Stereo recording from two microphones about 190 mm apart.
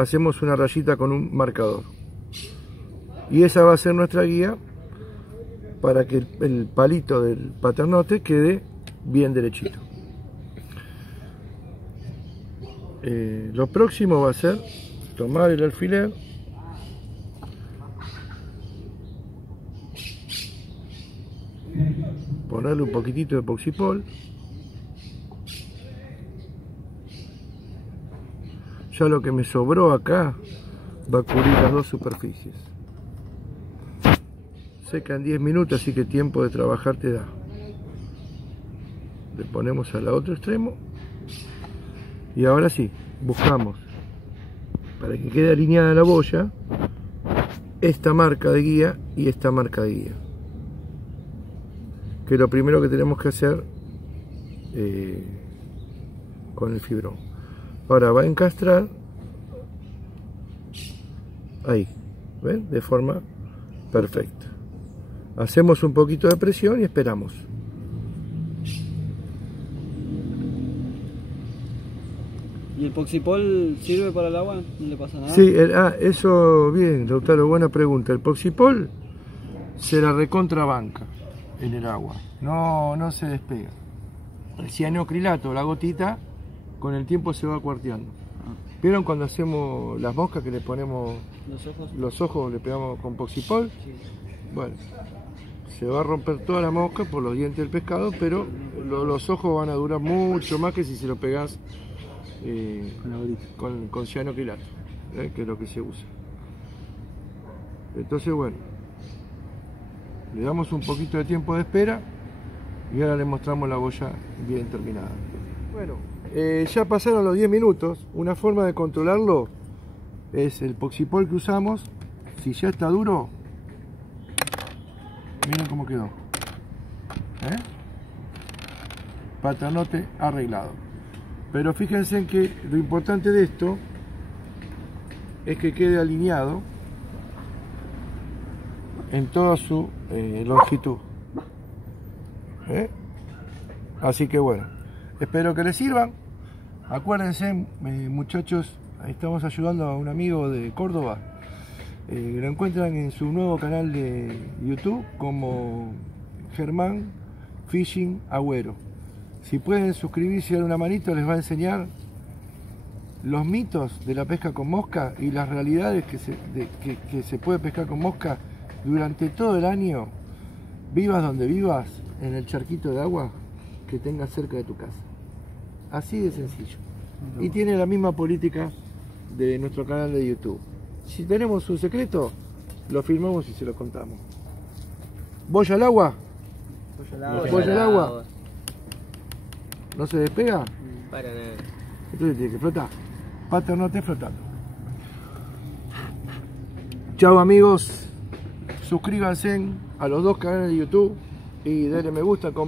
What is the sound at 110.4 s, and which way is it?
Speech, centre (ahead or behind).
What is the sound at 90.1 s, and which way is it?
Speech, 5° left (ahead or behind).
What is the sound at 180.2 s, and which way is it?
Speech, centre (ahead or behind).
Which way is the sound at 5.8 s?
15° left (ahead or behind).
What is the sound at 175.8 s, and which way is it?
Speech, centre (ahead or behind).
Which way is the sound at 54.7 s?
15° left (ahead or behind).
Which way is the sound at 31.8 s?
20° left (ahead or behind).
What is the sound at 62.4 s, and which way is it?
Speech, 15° left (ahead or behind).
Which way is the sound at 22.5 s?
5° left (ahead or behind).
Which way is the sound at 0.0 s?
15° left (ahead or behind).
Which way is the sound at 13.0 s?
Centre (ahead or behind).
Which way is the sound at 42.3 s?
10° left (ahead or behind).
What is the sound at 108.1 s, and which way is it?
Speech, 5° left (ahead or behind).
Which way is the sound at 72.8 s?
40° left (ahead or behind).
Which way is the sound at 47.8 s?
15° left (ahead or behind).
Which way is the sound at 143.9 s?
35° left (ahead or behind).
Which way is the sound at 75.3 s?
15° left (ahead or behind).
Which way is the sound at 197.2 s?
15° left (ahead or behind).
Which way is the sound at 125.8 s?
5° left (ahead or behind).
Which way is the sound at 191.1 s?
30° left (ahead or behind).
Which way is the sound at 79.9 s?
5° left (ahead or behind).